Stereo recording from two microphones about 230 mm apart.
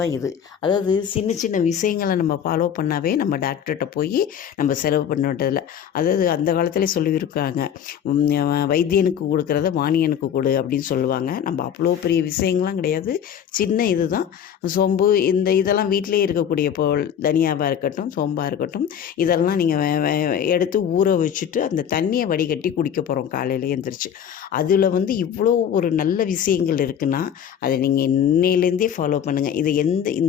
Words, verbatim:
இது. அதாவது சின்ன சின்ன விஷயங்களை நம்ம ஃபாலோ பண்ணாவே நம்ம டாக்டர்கிட்ட போய் நம்ம செலவு பண்ணிட்டதில்ல. அதாவது அந்த காலத்திலே சொல்லியிருக்காங்க, வைத்தியனுக்கு கொடுக்குறத வாணியனுக்கு கொடு அப்படின்னு சொல்லுவாங்க. நம்ம அவ்வளோ பெரிய விஷயங்கள்லாம் கிடையாது, சின்ன இது தான். சோம்பு இந்த இதெல்லாம் வீட்டிலே இருக்கக்கூடிய பொருள், தனியாவாக இருக்கட்டும் சோம்பாக இருக்கட்டும், இதெல்லாம் நீங்கள் எடுத்து ஊற வச்சுட்டு அந்த தண்ணியை வடிகட்டி குடிக்க போகிறோம் காலையில் எழுந்திரிச்சு. அதில் வந்து இவ்வளோ ஒரு நல்ல விஷயங்கள் இருக்குன்னா அதை நீங்கள் இன்னையிலேருந்தே ஃபாலோ பண்ணுங்கள். இது எந்த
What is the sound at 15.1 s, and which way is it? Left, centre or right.
Speech, left.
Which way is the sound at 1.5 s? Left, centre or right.
Left.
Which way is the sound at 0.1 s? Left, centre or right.
Centre.